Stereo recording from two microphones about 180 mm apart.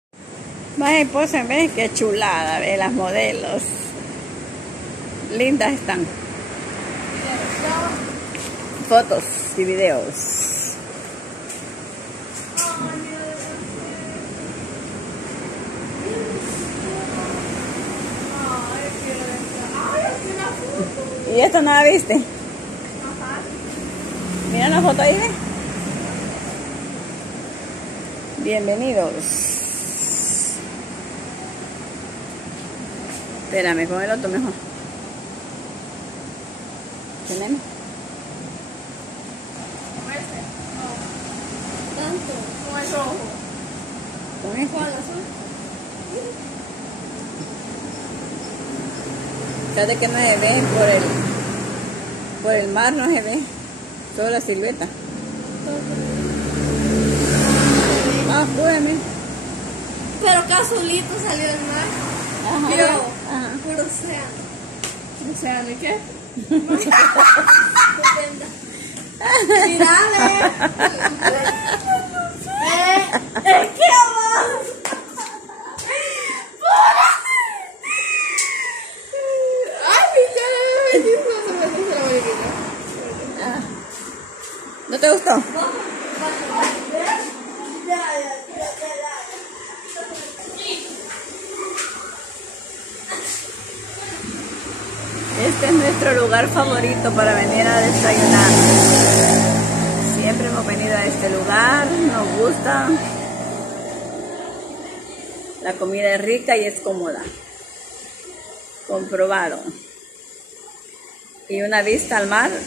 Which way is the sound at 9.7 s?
10° left (ahead or behind).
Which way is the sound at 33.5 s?
5° right (ahead or behind).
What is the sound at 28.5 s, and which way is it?
Speech, 10° right (ahead or behind).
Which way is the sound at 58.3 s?
25° right (ahead or behind).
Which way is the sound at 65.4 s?
55° right (ahead or behind).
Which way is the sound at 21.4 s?
20° left (ahead or behind).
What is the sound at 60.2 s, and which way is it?
A woman's voice, 35° right (ahead or behind).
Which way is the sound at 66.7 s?
60° right (ahead or behind).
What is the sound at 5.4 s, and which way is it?
Speech, centre (ahead or behind).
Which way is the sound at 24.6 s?
30° left (ahead or behind).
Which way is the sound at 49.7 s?
25° right (ahead or behind).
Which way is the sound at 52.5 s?
25° right (ahead or behind).